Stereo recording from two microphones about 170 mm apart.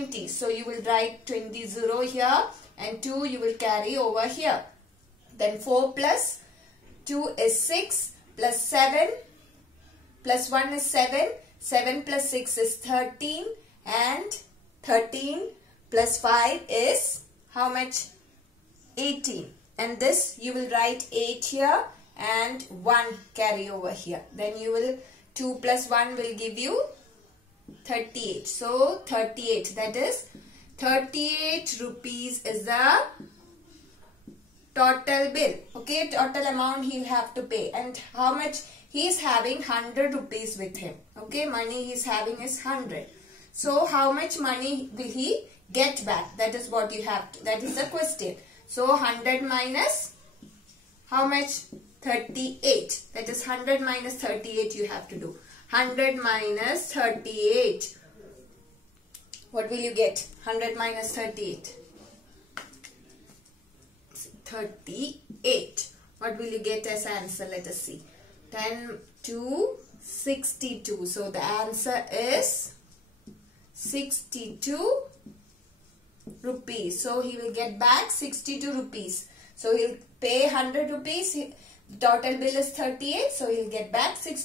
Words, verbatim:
twenty. So you will write twenty zero here and two you will carry over here. Then four plus two is six plus seven plus one is seven. seven plus six is thirteen and thirteen plus five is how much? eighteen. And this you will write eight here and one carry over here. Then you will two plus one will give you thirty-eight. So thirty-eight, that is thirty-eight rupees is the total bill. Okay, total amount he'll have to pay. And how much? He is having one hundred rupees with him. Okay, money he is having is one hundred. So how much money will he get back? That is what you have to, that is the question. So one hundred minus how much? thirty-eight. That is one hundred minus thirty-eight you have to do. one hundred minus thirty-eight. What will you get? one hundred minus thirty-eight. thirty-eight. What will you get as answer? Let us see. ten to sixty-two. So the answer is sixty-two rupees. So he will get back sixty-two rupees. So he'll pay one hundred rupees. Total bill is thirty-eight. So he'll get back sixty.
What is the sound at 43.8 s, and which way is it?
A woman's voice, 15° right (ahead or behind).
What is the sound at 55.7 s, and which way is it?
A woman's voice, 10° right (ahead or behind).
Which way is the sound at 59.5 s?
15° right (ahead or behind).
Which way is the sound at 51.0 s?
15° right (ahead or behind).